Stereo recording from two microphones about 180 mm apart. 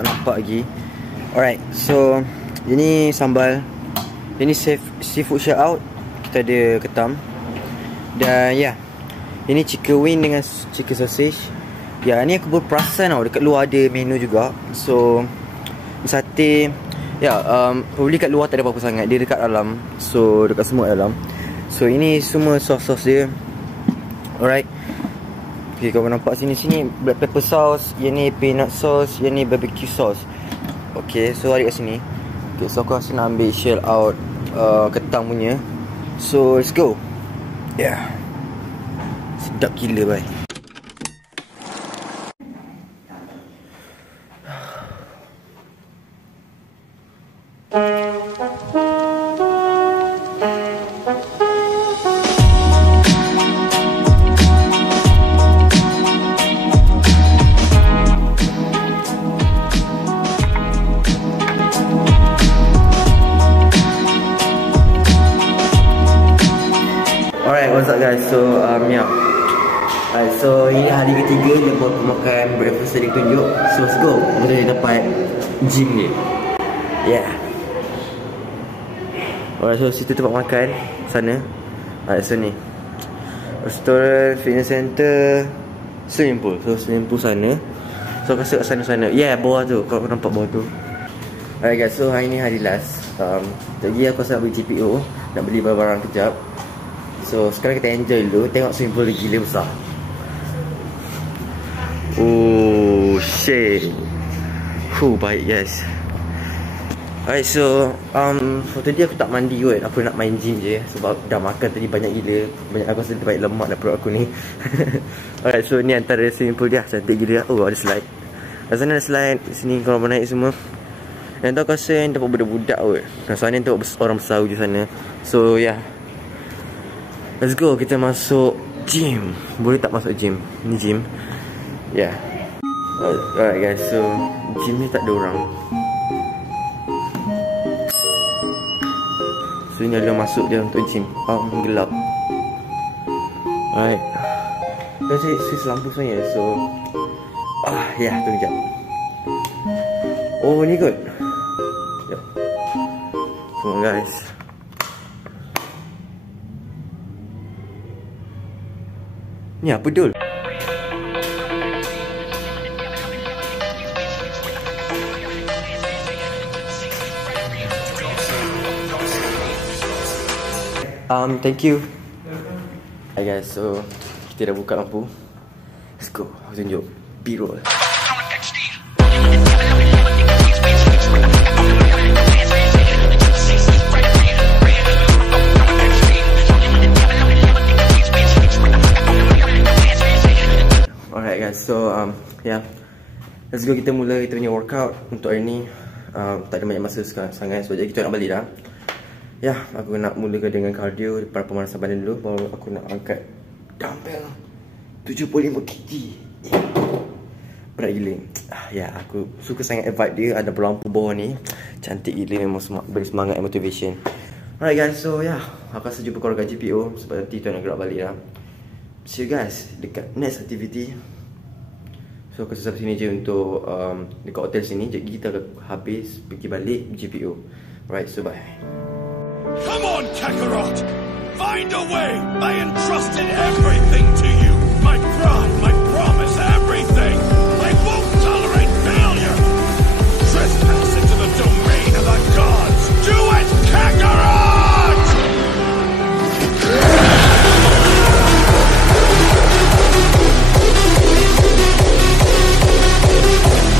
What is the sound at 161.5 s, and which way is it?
Music, centre (ahead or behind).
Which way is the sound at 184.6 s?
Centre (ahead or behind).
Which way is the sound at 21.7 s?
5° right (ahead or behind).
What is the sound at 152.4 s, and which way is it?
Music, centre (ahead or behind).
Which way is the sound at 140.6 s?
15° right (ahead or behind).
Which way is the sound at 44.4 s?
5° right (ahead or behind).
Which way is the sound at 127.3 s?
10° right (ahead or behind).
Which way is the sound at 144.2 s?
5° right (ahead or behind).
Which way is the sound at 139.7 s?
5° right (ahead or behind).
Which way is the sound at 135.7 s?
Centre (ahead or behind).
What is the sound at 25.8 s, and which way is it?
Speech, centre (ahead or behind).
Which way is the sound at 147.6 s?
10° left (ahead or behind).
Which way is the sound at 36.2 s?
Centre (ahead or behind).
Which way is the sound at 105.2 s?
25° right (ahead or behind).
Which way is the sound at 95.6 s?
20° left (ahead or behind).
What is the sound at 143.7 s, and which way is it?
Speech, 25° right (ahead or behind).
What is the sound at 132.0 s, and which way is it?
Speech, 10° right (ahead or behind).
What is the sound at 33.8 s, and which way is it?
Speech, centre (ahead or behind).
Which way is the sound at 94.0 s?
15° left (ahead or behind).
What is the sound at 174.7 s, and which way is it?
Speech, centre (ahead or behind).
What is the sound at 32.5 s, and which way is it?
Speech, 15° right (ahead or behind).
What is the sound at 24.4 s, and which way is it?
Speech, 5° right (ahead or behind).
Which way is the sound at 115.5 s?
10° right (ahead or behind).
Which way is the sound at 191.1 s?
10° left (ahead or behind).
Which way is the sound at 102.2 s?
Centre (ahead or behind).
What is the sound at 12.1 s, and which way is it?
Speech, centre (ahead or behind).